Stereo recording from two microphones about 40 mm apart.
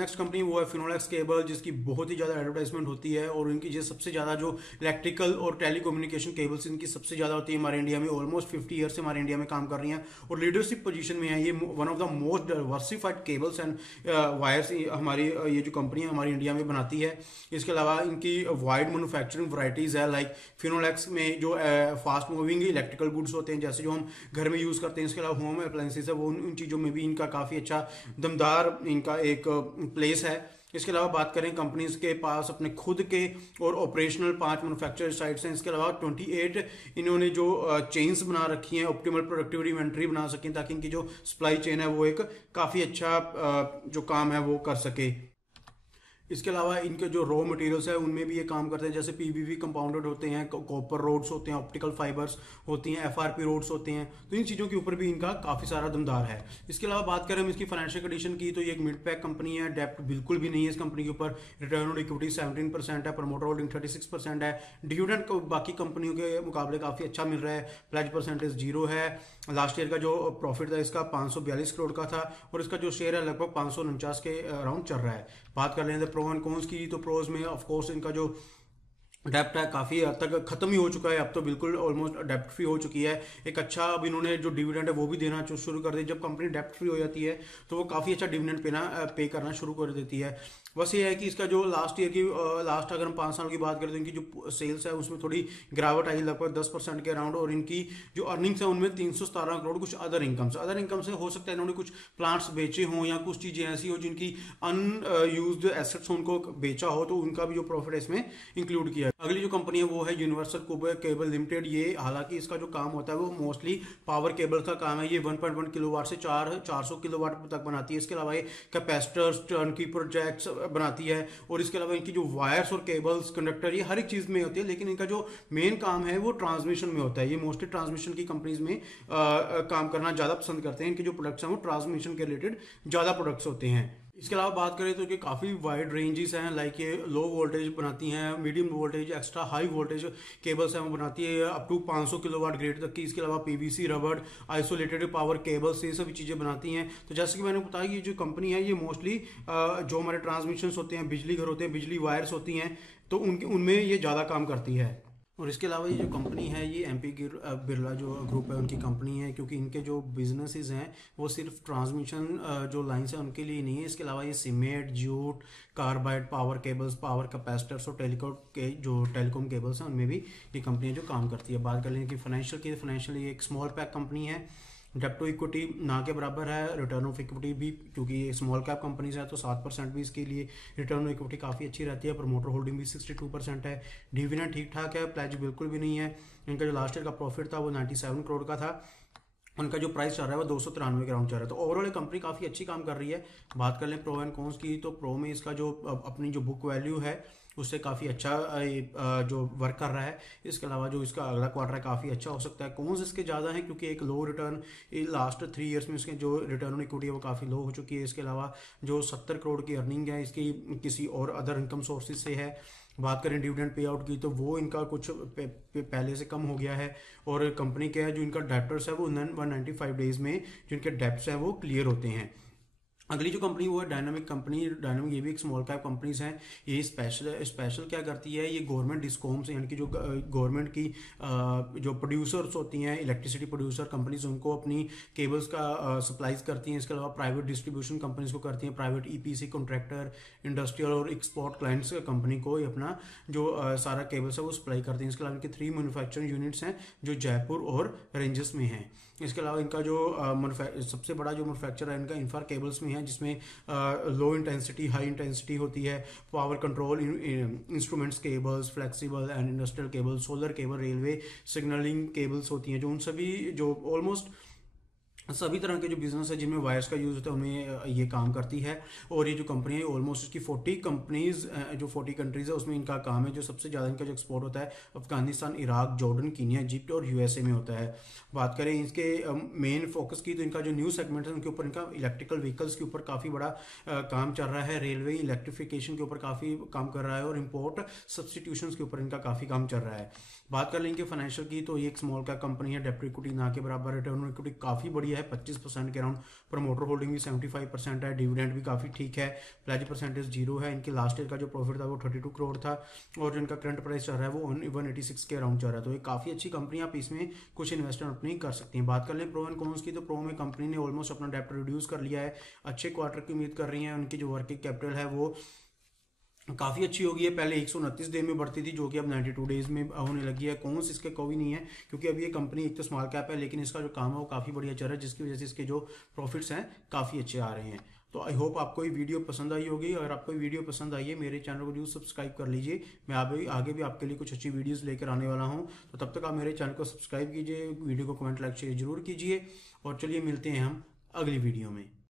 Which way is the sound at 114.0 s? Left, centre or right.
Centre.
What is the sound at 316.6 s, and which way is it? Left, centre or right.
Speech, centre.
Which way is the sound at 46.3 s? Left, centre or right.
Centre.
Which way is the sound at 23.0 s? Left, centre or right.
Centre.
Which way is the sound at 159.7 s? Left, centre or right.
Centre.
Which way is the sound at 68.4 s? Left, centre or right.
Left.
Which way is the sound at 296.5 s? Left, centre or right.
Centre.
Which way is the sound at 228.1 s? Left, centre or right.
Centre.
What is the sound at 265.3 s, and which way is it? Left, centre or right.
Speech, centre.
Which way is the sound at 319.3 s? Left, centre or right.
Centre.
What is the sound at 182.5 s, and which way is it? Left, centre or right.
Speech, centre.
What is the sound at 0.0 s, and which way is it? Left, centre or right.
A man's voice, centre.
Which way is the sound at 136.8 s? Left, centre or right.
Centre.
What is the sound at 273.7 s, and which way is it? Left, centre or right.
Speech, centre.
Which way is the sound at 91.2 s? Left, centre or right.
Centre.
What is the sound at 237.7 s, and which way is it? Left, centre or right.
Speech, centre.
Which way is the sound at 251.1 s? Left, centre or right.
Centre.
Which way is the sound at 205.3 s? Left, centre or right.
Centre.